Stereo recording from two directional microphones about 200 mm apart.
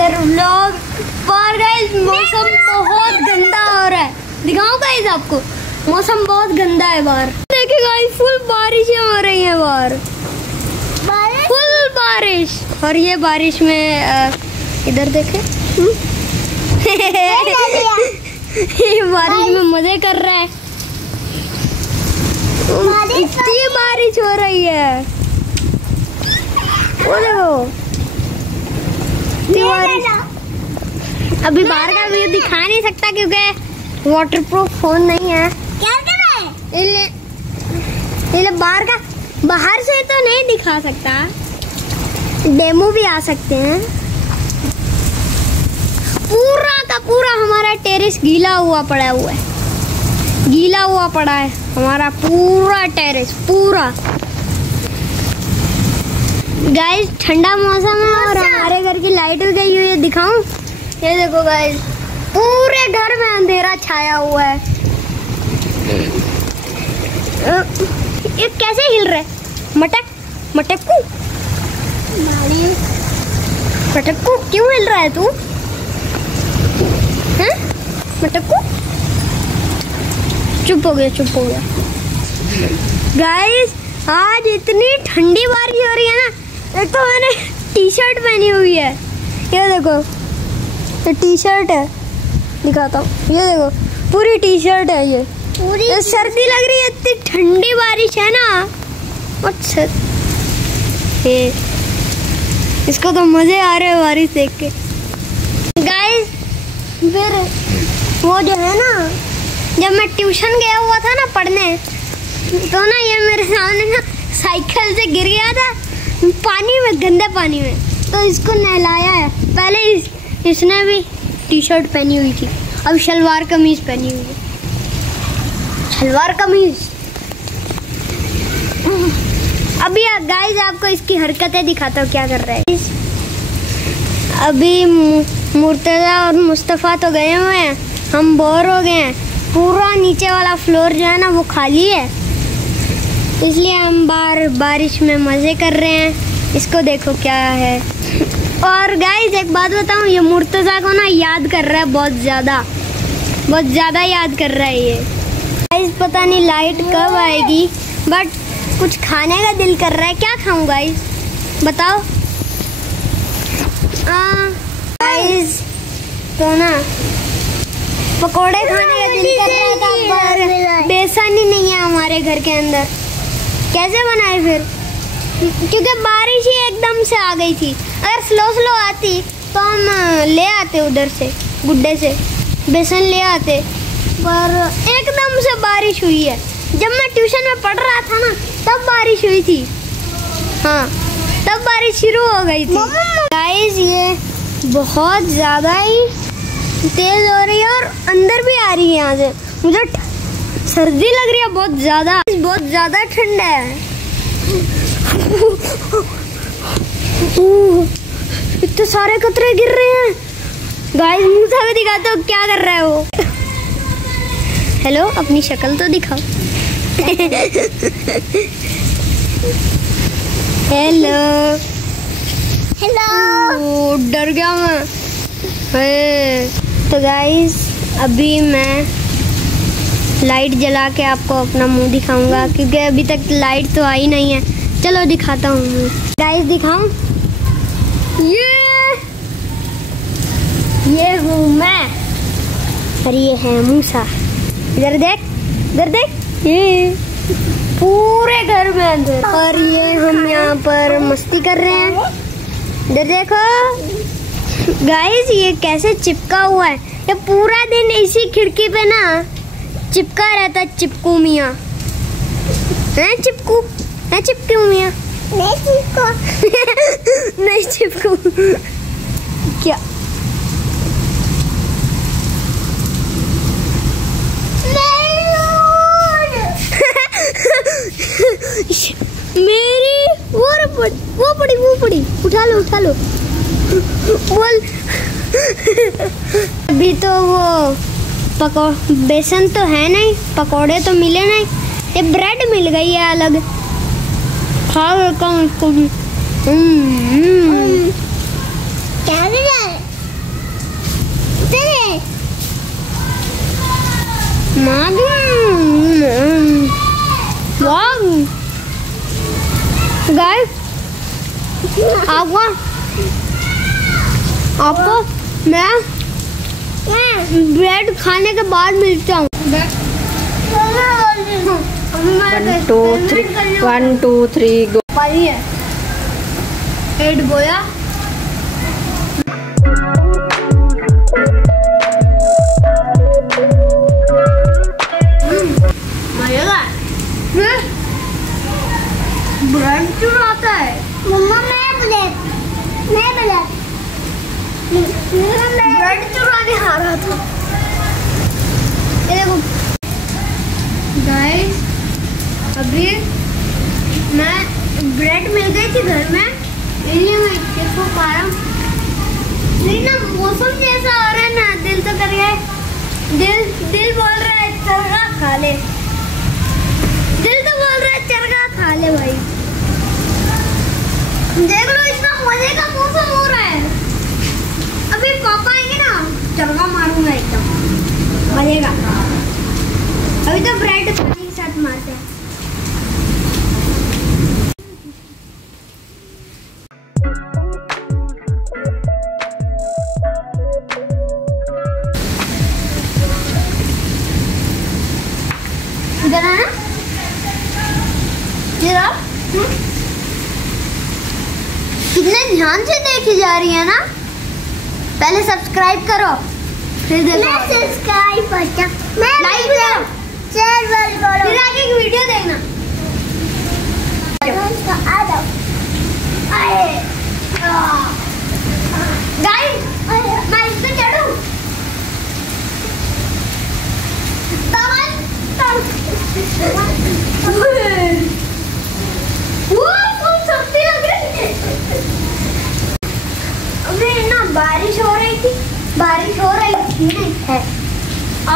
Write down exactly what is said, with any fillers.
Vlog पर guys मौसम बहुत गंदा हो रहा है, दिखाऊं गाइस आपको, मौसम बहुत गंदा है बाहर। देखिए गाइस फुल बारिशें हो रही हैं बाहर, फुल बारिश। और ये बारिश में आ, इधर देखे ये बारिश में मजे कर रहा है, इतनी बारिश हो रही है, वो देखो अभी बाहर का व्यू दिखा नहीं सकता क्योंकि वाटरप्रूफ फोन नहीं है। क्या कर रहा है? इले, इले बाहर का बाहर से तो नहीं दिखा सकता, डेमो भी आ सकते हैं। पूरा का पूरा हमारा टेरेस गीला हुआ पड़ा हुआ है, गीला हुआ पड़ा है हमारा पूरा टेरेस पूरा। गाइस ठंडा मौसम है और हमारे घर की लाइट भी गई हुई है, दिखाऊं? ये देखो गाइस पूरे घर में अंधेरा छाया हुआ है। ये कैसे हिल रहे? मटक मटकू मटकू क्यों हिल रहा है तू? हैं मटकू? चुप हो गया चुप हो गया। गाइस आज इतनी ठंडी बारिश हो रही है ना, एक तो मैंने टी शर्ट पहनी हुई है, ये देखो ये टी शर्ट है, दिखाता हूँ, ये देखो पूरी टी शर्ट है, ये पूरी ये सर्दी लग रही है, इतनी ठंडी बारिश है ना। अच्छा ये इसको तो मजे आ रहे हैं बारिश देख के। गाइस फिर वो जो है ना, जब मैं ट्यूशन गया हुआ था ना पढ़ने, तो ना ये मेरे सामने ना साइकिल से गिर गया था पानी में, गंदे पानी में, तो इसको नहलाया है। पहले इस, इसने भी टी शर्ट पहनी हुई थी, अब शलवार कमीज पहनी हुई है, शलवार कमीज। अभी गाइस आपको इसकी हरकतें दिखाता हूँ क्या कर रहा है। अभी मुर्तजा और मुस्तफ़ा तो गए हुए हैं, हम बोर हो गए हैं, पूरा नीचे वाला फ्लोर जो है ना वो खाली है, इसलिए हम बाहर बारिश में मज़े कर रहे हैं। इसको देखो क्या है। और गाइस एक बात बताऊं, ये मुर्तज़ा को ना याद कर रहा है बहुत ज़्यादा, बहुत ज़्यादा याद कर रहा है ये। गाइस पता नहीं लाइट कब आएगी, बट कुछ खाने का दिल कर रहा है। क्या खाऊं गाइस बताओ? गाइस तो ना पकोड़े खाने का दिल कर रहा था, पर बेसन ही नहीं है हमारे घर के अंदर, कैसे बनाए फिर? क्योंकि बारिश ही एकदम से आ गई थी, अगर स्लो स्लो आती तो हम ले आते उधर से गुड्डे से बेसन ले आते, पर एकदम से बारिश हुई है। जब मैं ट्यूशन में पढ़ रहा था ना तब बारिश हुई थी, हाँ तब बारिश शुरू हो गई थी। गाइस ये बहुत ज़्यादा ही तेज हो रही है और अंदर भी आ रही है, यहाँ से मुझे सर्दी लग रही है बहुत ज़्यादा, बहुत ज़्यादा ठंडा है। इतने सारे कतरे गिर रहे हैं। गाइस मुझे भी दिखाते हो क्या कर रहा है वो। हेलो अपनी शक्ल तो दिखाओ। हेलो हेलो, डर गया मैं। तो गाइस अभी मैं लाइट जला के आपको अपना मुंह दिखाऊंगा, क्योंकि अभी तक लाइट तो आई नहीं है। चलो दिखाता हूँ गाइस, दिखाऊं। ये ये हूँ मैं और ये है मूसा। इधर देख, इधर देख, ये पूरे घर में अंदर। और ये हम यहाँ पर मस्ती कर रहे हैं। इधर देखो गाइस, ये कैसे चिपका हुआ है। ये पूरा दिन इसी खिड़की पे ना चिपका रहता है चिपकू मियाँ। है चिपकू, है चिपकू मियाँ। नहीं चिपकू नहीं चिपकू क्या मेरी वो वो पड़ी वो पड़ी उठा लो उठा लो बोल। अभी तो वो पकौ बेसन तो है नहीं, पकोड़े तो मिले नहीं, ये ब्रेड मिल गई है अलग। खा लेता हूँ इसको भी। क्या गाइस, आपको आपको मैं ब्रेड खाने के बाद मिलता हूँ। One two three one two three go. Add गोया। ब्रेड क्यों आता है? मम्मा मैं ब्रेड मैं ब्रेड ब्रेड चुराने आ रहा था। ये देखो गाइस, अभी मैं ब्रेड मिल गई थी घर में, इसलिए मैं इसको खा रहा हूँ। लेकिन ना मौसम जैसा हो रहा है ना, दिल तो कर गया है, दिल दिल बोल रहा है चरगा खा ले, दिल तो बोल रहा है चरगा खा ले भाई। देख लो इतना मजे का मौसम हो रहा है। अभी पापा आएंगे ना, चरगा मारूंगा एकदम मजे का। अभी तो ब्रेड पानी के साथ मारते हैं। इधर आना, इधर कितने ध्यान से देखी जा रही है ना। पहले सब्सक्राइब करो, फिर देखो। मैं सब्सक्राइब करता, मैं लाइक करो, शेयर करो, फिर आगे की वीडियो देखना। आ जाओ। गाइस, मैं इस पे चढ़ूं? बारिश हो रही थी, बारिश हो रही थी नहीं है।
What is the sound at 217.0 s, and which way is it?
A woman's voice, centre (ahead or behind).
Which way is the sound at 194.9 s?
5° left (ahead or behind).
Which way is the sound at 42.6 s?
15° left (ahead or behind).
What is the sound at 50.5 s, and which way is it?
Speech, 5° left (ahead or behind).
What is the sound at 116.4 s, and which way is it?
A woman's voice, 5° left (ahead or behind).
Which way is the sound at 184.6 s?
10° left (ahead or behind).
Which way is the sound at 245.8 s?
10° left (ahead or behind).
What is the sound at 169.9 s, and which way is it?
Speech, 45° left (ahead or behind).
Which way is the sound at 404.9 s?
Centre (ahead or behind).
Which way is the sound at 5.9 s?
5° left (ahead or behind).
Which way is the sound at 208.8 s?
5° left (ahead or behind).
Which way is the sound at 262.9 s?
10° left (ahead or behind).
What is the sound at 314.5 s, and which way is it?
A woman's voice, 5° left (ahead or behind).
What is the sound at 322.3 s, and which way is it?
A woman's voice, 5° left (ahead or behind).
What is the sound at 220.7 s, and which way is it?
Speech, 5° left (ahead or behind).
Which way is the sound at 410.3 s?
5° left (ahead or behind).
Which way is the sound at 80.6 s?
5° left (ahead or behind).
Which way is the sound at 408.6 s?
Centre (ahead or behind).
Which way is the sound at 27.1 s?
10° left (ahead or behind).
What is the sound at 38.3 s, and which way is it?
Speech, 15° left (ahead or behind).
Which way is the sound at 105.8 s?
5° left (ahead or behind).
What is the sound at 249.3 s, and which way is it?
Child singing, 20° left (ahead or behind).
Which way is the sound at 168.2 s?
10° left (ahead or behind).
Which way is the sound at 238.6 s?
15° left (ahead or behind).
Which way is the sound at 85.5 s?
15° right (ahead or behind).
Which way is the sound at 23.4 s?
15° left (ahead or behind).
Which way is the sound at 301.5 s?
40° left (ahead or behind).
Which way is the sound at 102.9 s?
Centre (ahead or behind).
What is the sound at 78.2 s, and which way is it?
Speech, 10° left (ahead or behind).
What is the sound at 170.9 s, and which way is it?
A child's voice, 5° left (ahead or behind).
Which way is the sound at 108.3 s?
10° left (ahead or behind).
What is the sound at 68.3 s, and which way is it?
A child's voice, 5° left (ahead or behind).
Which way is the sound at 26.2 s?
40° right (ahead or behind).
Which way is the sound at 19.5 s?
35° left (ahead or behind).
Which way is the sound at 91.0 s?
15° left (ahead or behind).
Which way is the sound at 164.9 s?
10° left (ahead or behind).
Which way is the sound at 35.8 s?
60° right (ahead or behind).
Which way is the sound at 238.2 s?
40° left (ahead or behind).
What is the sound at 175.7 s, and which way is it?
A child's voice, 15° left (ahead or behind).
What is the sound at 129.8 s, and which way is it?
A woman's voice, 5° left (ahead or behind).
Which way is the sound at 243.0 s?
25° left (ahead or behind).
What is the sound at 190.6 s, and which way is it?
A woman's voice, 5° left (ahead or behind).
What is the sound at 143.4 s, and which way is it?
A child's voice, 20° left (ahead or behind).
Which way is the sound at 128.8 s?
25° left (ahead or behind).